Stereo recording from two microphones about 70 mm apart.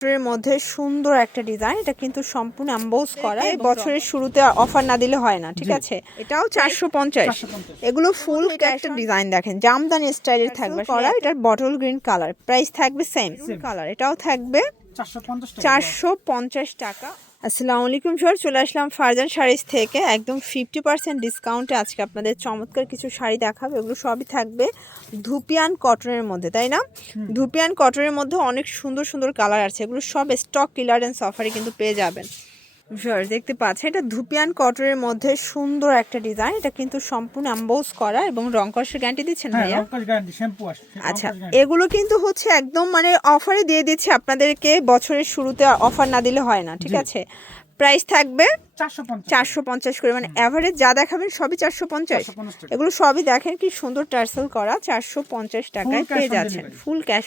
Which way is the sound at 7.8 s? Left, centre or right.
Left.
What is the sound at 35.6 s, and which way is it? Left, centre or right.
A woman's voice, left.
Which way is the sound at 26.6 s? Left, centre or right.
Centre.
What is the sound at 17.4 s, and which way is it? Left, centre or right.
Speech, left.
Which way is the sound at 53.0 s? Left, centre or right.
Left.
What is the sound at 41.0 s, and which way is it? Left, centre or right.
Speech, left.